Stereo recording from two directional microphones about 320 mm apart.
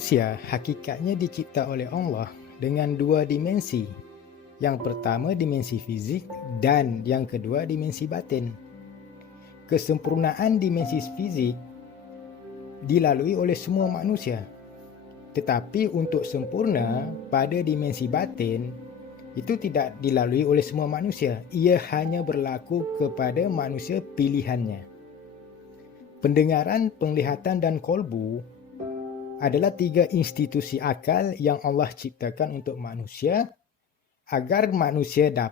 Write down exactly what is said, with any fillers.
Manusia hakikatnya dicipta oleh Allah dengan dua dimensi. Yang pertama dimensi fizik dan yang kedua dimensi batin. Kesempurnaan dimensi fizik dilalui oleh semua manusia. Tetapi untuk sempurna pada dimensi batin itu tidak dilalui oleh semua manusia. Ia hanya berlaku kepada manusia pilihannya. Pendengaran, penglihatan dan kolbu adalah tiga institusi akal yang Allah ciptakan untuk manusia agar manusia dapat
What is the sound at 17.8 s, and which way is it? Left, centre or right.
Speech, left.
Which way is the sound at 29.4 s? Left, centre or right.
Left.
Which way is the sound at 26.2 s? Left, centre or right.
Left.